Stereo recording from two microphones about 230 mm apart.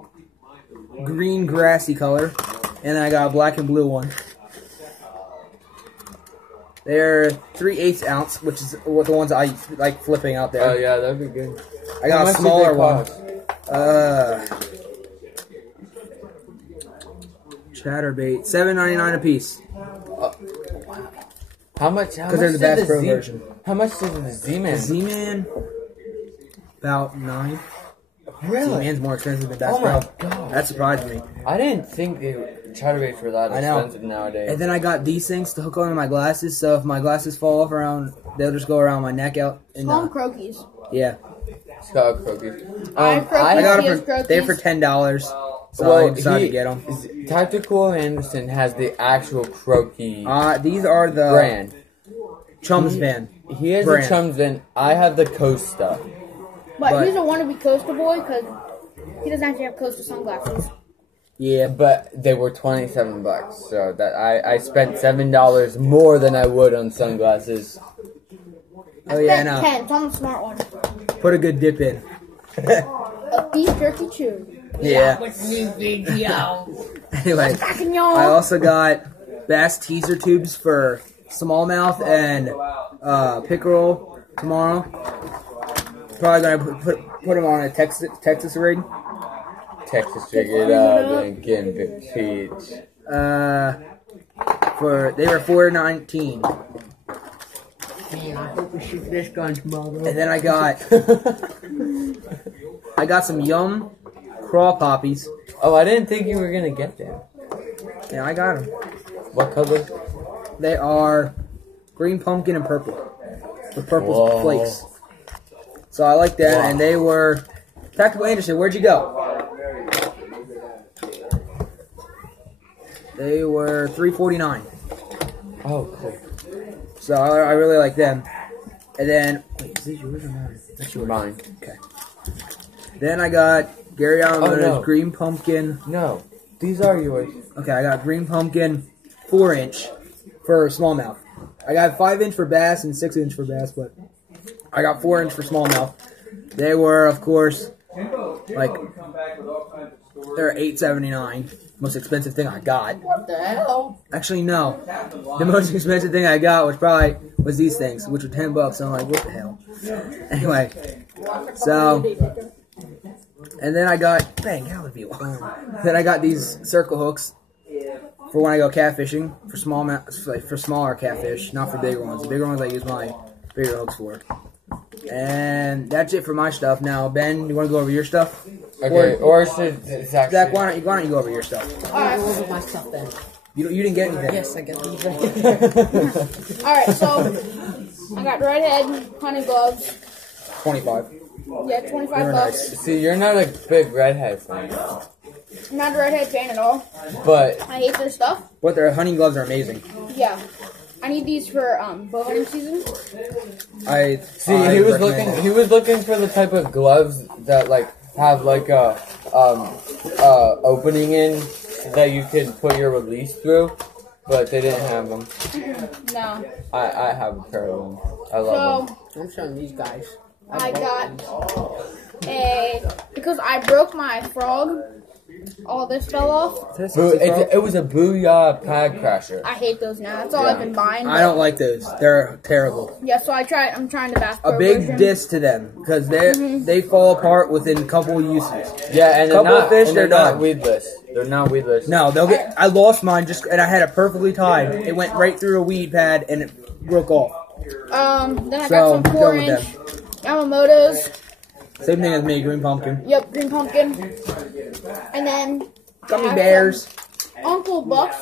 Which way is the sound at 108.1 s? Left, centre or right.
Centre.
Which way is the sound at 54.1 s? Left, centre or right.
Right.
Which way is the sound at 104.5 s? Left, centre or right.
Centre.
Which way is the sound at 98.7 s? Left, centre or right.
Centre.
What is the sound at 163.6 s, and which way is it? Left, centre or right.
Speech, centre.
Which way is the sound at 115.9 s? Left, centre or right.
Centre.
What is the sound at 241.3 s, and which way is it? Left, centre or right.
Speech, centre.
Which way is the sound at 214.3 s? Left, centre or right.
Right.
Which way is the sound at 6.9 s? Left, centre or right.
Centre.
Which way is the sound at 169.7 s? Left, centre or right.
Centre.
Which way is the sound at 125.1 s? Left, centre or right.
Right.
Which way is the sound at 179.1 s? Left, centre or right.
Right.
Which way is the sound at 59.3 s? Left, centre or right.
Centre.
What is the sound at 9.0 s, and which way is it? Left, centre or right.
Speech, centre.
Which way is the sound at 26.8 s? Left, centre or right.
Centre.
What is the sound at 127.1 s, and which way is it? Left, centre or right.
Speech, centre.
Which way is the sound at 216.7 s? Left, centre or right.
Right.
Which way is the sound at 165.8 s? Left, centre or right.
Centre.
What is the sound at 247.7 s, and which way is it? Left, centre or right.
Speech, centre.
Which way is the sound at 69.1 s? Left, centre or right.
Centre.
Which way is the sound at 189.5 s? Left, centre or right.
Centre.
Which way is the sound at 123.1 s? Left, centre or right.
Centre.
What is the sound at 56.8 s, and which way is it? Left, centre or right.
A woman's voice, centre.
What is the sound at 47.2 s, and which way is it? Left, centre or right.
Speech, right.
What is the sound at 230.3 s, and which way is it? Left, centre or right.
Speech, centre.